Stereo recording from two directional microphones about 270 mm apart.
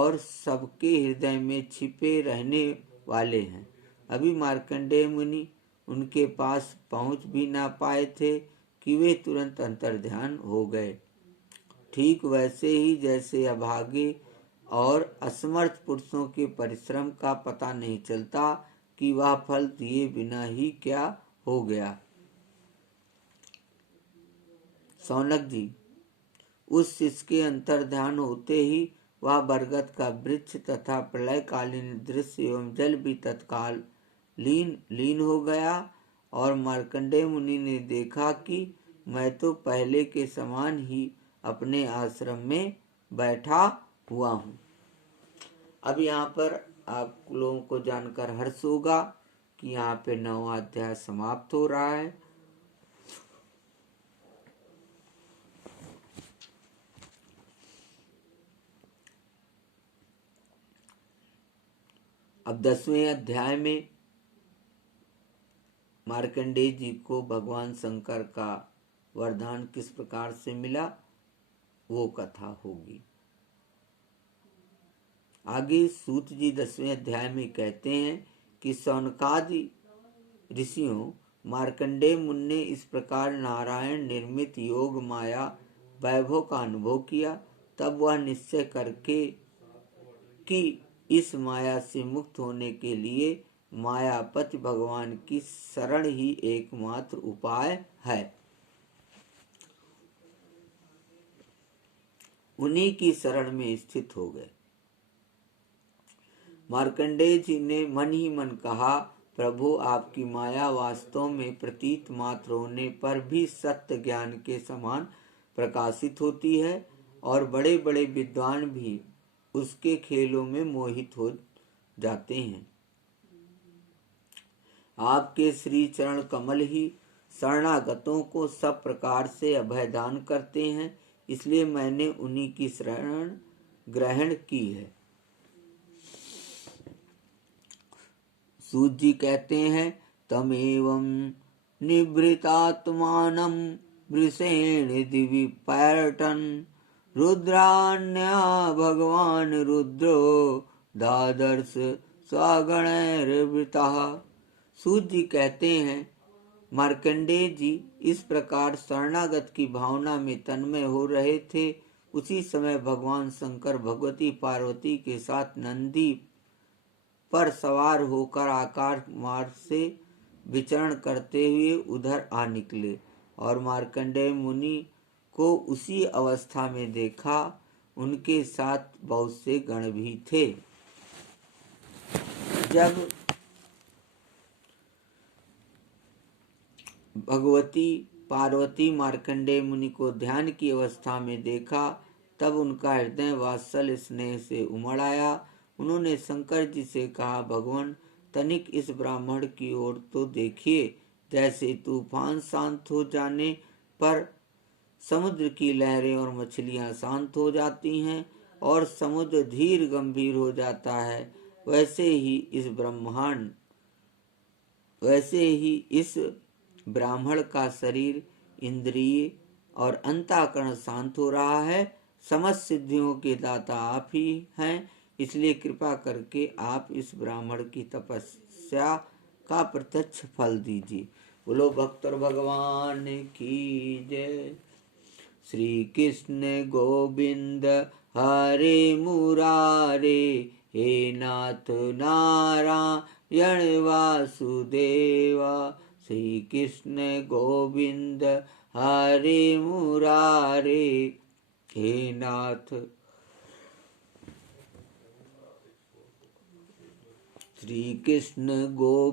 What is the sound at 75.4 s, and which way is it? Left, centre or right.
Speech, centre.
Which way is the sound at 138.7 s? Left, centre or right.
Centre.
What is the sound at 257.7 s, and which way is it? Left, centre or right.
Mantra, centre.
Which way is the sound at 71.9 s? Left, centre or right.
Centre.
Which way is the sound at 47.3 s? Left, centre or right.
Centre.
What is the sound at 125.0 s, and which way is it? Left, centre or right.
Speech, centre.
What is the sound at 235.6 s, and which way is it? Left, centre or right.
Mantra, centre.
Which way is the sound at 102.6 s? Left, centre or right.
Centre.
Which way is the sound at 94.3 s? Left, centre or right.
Centre.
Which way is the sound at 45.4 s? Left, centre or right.
Centre.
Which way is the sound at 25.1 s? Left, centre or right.
Centre.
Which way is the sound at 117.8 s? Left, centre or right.
Centre.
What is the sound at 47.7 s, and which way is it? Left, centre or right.
Speech, centre.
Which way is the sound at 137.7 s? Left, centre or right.
Centre.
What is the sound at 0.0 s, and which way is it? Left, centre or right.
Speech, centre.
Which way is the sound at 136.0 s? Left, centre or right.
Centre.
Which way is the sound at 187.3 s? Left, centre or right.
Centre.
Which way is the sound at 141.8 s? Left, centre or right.
Centre.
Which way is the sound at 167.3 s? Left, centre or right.
Centre.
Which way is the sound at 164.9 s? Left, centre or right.
Centre.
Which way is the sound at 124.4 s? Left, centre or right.
Centre.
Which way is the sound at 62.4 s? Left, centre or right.
Centre.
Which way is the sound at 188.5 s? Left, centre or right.
Centre.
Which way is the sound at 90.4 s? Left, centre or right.
Centre.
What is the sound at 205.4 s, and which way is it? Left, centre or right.
Speech, centre.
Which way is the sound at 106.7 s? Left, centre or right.
Centre.